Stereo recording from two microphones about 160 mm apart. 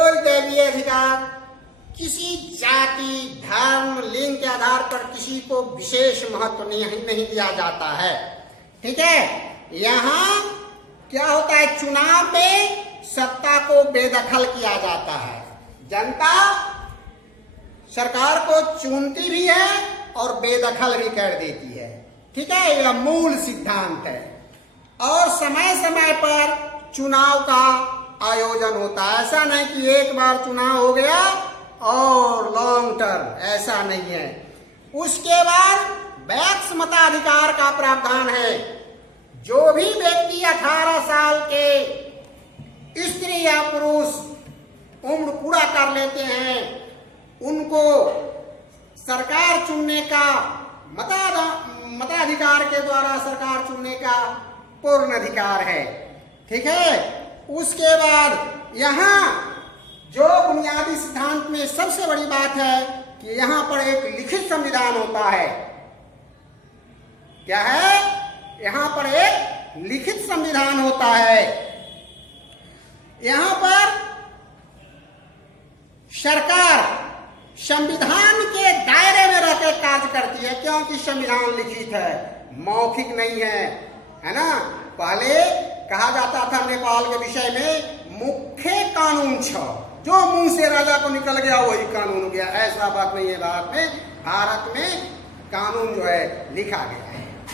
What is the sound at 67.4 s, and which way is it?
A woman's voice, 15° left (ahead or behind).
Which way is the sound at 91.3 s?
15° left (ahead or behind).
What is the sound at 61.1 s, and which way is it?
A woman's voice, 25° left (ahead or behind).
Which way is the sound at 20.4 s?
45° left (ahead or behind).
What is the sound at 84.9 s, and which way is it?
A man's voice, 15° left (ahead or behind).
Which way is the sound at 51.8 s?
30° left (ahead or behind).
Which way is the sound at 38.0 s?
20° left (ahead or behind).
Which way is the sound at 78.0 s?
30° left (ahead or behind).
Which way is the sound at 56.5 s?
25° left (ahead or behind).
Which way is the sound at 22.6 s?
30° left (ahead or behind).